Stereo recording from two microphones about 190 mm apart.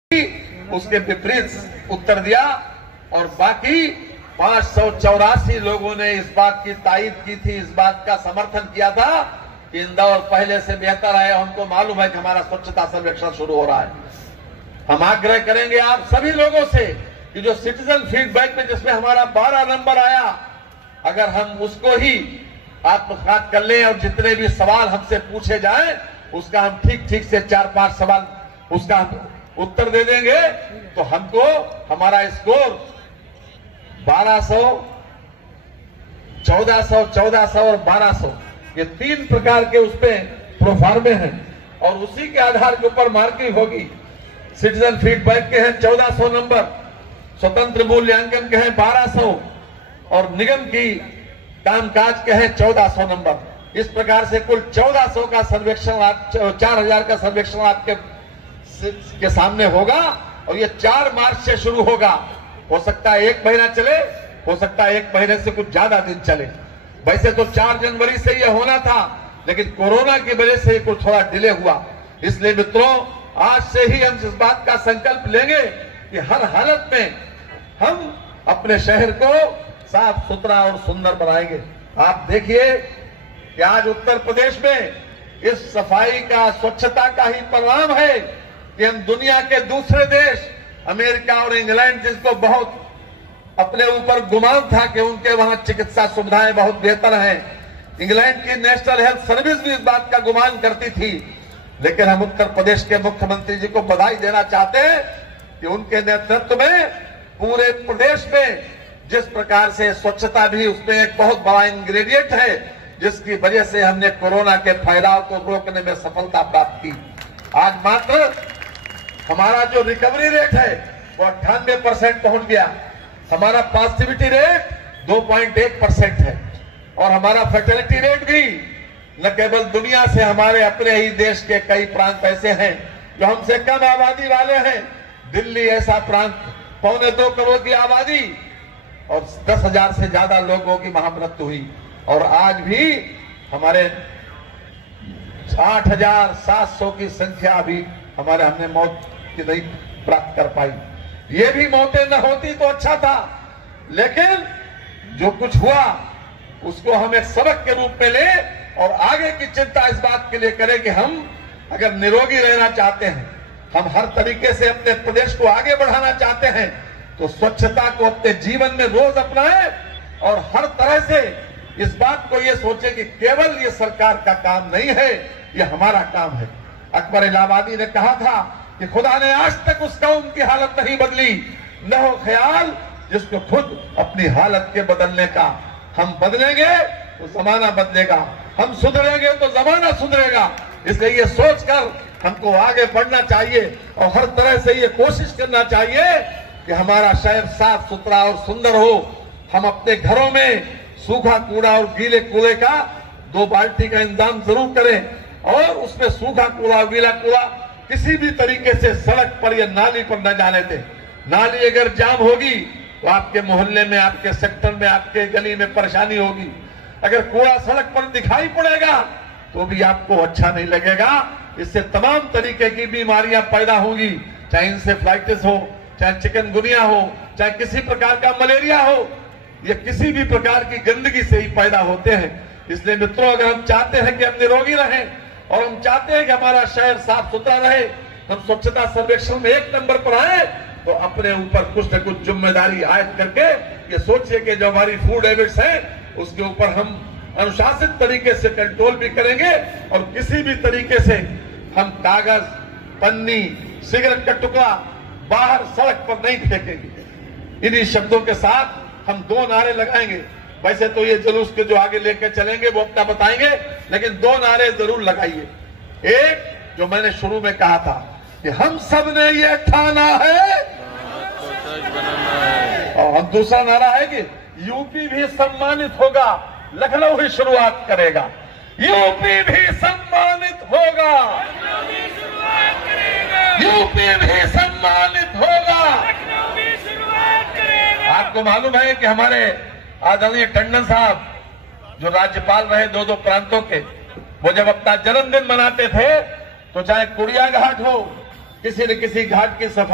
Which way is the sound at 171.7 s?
45° right (ahead or behind).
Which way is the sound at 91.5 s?
70° right (ahead or behind).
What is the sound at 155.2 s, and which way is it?
A man's voice, 45° right (ahead or behind).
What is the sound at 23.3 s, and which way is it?
A man's voice, 45° right (ahead or behind).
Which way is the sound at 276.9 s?
35° left (ahead or behind).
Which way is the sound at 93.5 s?
45° right (ahead or behind).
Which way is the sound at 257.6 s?
40° right (ahead or behind).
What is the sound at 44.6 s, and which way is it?
A man's voice, 60° right (ahead or behind).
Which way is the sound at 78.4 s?
55° right (ahead or behind).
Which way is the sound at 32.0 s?
40° right (ahead or behind).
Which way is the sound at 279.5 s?
50° left (ahead or behind).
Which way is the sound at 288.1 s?
65° left (ahead or behind).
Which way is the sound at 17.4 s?
40° right (ahead or behind).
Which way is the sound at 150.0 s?
45° right (ahead or behind).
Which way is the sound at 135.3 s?
45° right (ahead or behind).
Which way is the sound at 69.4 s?
45° right (ahead or behind).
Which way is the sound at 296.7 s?
5° left (ahead or behind).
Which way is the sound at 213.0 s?
45° right (ahead or behind).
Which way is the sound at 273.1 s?
55° right (ahead or behind).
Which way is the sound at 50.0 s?
40° right (ahead or behind).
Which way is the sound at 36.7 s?
55° right (ahead or behind).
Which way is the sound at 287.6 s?
45° left (ahead or behind).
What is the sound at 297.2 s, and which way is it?
A man's voice, 10° right (ahead or behind).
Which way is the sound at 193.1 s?
60° right (ahead or behind).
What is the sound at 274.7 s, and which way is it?
A man's voice, 35° right (ahead or behind).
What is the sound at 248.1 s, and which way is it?
A man's voice, 55° right (ahead or behind).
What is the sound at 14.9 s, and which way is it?
A man's voice, 40° right (ahead or behind).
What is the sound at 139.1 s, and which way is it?
A man's voice, 45° right (ahead or behind).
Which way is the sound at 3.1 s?
45° right (ahead or behind).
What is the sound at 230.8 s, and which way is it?
A man's voice, 40° right (ahead or behind).